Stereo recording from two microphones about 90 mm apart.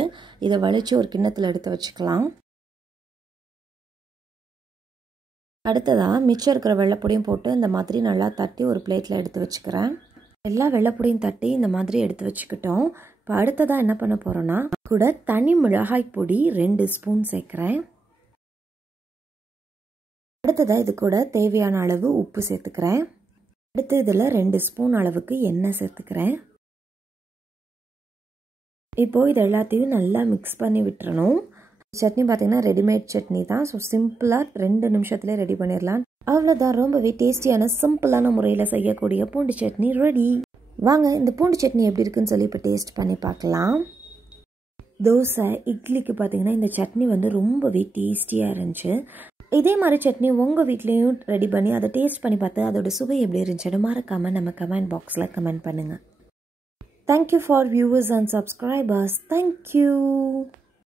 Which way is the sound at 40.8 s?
40° right (ahead or behind).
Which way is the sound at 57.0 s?
30° right (ahead or behind).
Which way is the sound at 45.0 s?
30° right (ahead or behind).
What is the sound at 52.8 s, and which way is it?
A woman's voice, centre (ahead or behind).